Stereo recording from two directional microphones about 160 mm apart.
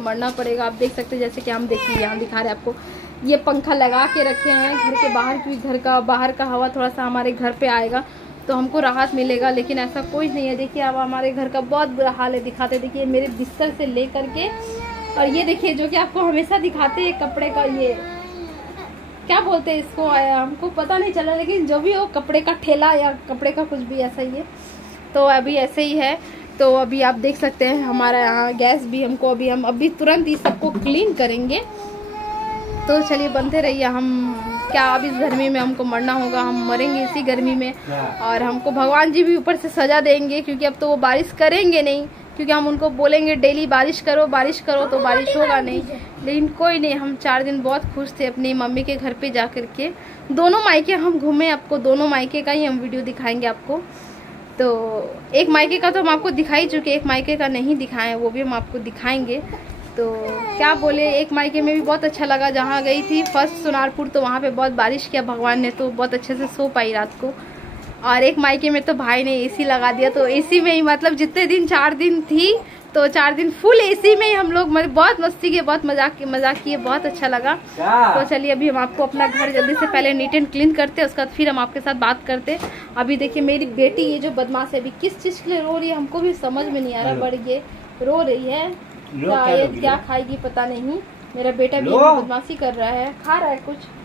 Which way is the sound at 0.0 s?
5° left (ahead or behind).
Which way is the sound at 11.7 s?
10° right (ahead or behind).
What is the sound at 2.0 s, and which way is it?
A child's voice, 25° left (ahead or behind).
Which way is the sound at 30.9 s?
35° left (ahead or behind).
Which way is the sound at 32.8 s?
20° left (ahead or behind).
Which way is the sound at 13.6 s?
35° right (ahead or behind).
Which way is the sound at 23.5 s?
20° right (ahead or behind).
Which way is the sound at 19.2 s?
35° right (ahead or behind).